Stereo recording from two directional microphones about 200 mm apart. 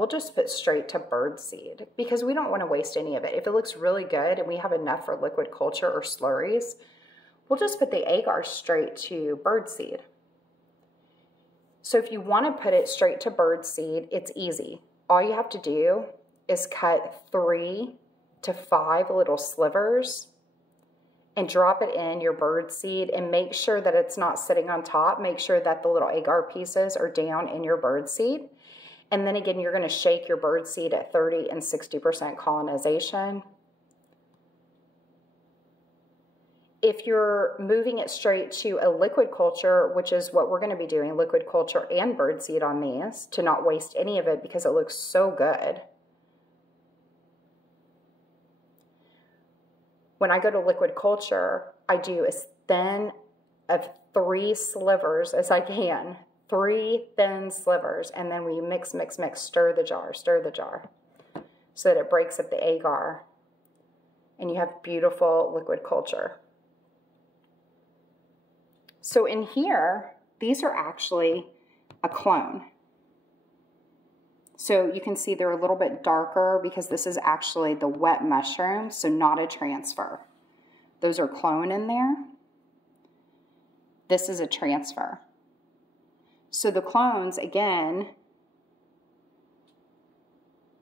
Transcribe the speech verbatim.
we'll just fit straight to birdseed because we don't want to waste any of it. If it looks really good and we have enough for liquid culture or slurries, we'll just put the agar straight to birdseed. So if you want to put it straight to birdseed, it's easy. All you have to do is cut three to five little slivers and drop it in your birdseed, and make sure that it's not sitting on top. Make sure that the little agar pieces are down in your birdseed. And then again, you're going to shake your birdseed at thirty and sixty percent colonization. If you're moving it straight to a liquid culture, which is what we're going to be doing, liquid culture and birdseed on these, to not waste any of it because it looks so good. When I go to liquid culture, I do as thin of three slivers as I can. Three thin slivers. And then we mix, mix, mix, stir the jar, stir the jar. So that it breaks up the agar. And you have beautiful liquid culture. So in here, these are actually a clone. So you can see they're a little bit darker because this is actually the wet mushroom, so not a transfer. Those are clone in there. This is a transfer. So the clones, again,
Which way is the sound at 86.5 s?
20° left (ahead or behind).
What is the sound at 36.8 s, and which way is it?
Speech, 20° left (ahead or behind).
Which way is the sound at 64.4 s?
15° left (ahead or behind).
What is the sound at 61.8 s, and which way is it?
A woman's voice, 15° left (ahead or behind).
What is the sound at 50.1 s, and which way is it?
A woman's voice, 15° left (ahead or behind).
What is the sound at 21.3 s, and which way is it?
A woman's voice, 15° left (ahead or behind).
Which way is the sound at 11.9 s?
15° left (ahead or behind).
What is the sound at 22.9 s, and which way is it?
Speech, 15° left (ahead or behind).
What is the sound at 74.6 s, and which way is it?
A woman's voice, 10° left (ahead or behind).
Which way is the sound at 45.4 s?
20° left (ahead or behind).